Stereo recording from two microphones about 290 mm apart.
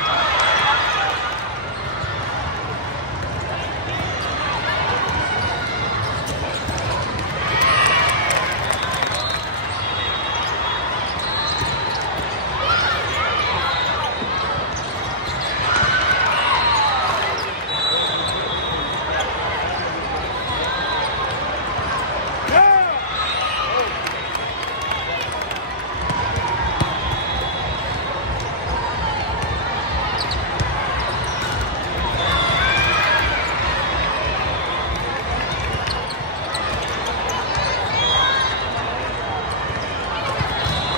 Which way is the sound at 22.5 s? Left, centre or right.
Left.